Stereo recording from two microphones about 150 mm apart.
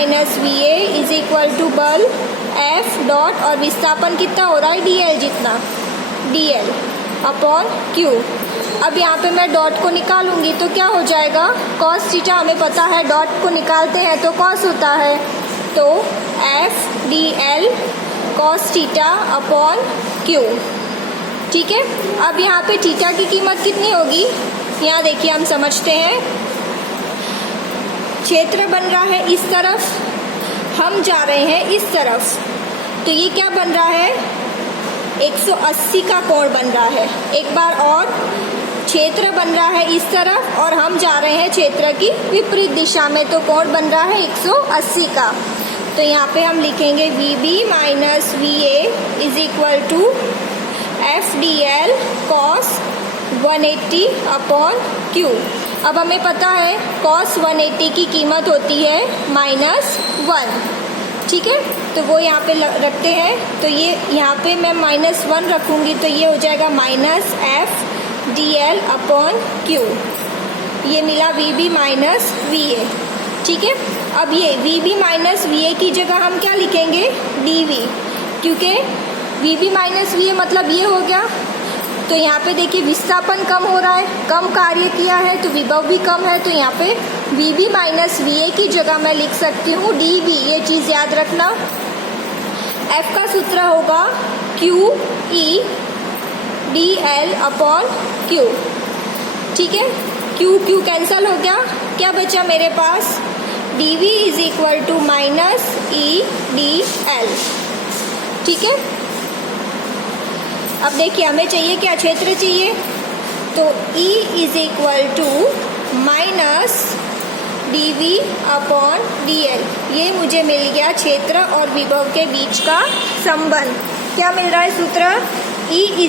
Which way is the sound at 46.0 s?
35° right (ahead or behind).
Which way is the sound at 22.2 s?
35° right (ahead or behind).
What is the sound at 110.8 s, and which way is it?
A woman's voice, 40° right (ahead or behind).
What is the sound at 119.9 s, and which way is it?
A woman's voice, 55° right (ahead or behind).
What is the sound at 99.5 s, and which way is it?
A woman's voice, 35° right (ahead or behind).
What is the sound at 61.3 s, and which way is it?
A woman's voice, 30° right (ahead or behind).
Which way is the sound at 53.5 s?
45° right (ahead or behind).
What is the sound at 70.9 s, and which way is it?
A woman's voice, 50° right (ahead or behind).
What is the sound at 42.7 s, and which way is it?
A woman's voice, 25° right (ahead or behind).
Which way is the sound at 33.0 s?
35° right (ahead or behind).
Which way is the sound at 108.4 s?
30° right (ahead or behind).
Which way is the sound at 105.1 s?
45° right (ahead or behind).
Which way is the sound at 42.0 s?
40° right (ahead or behind).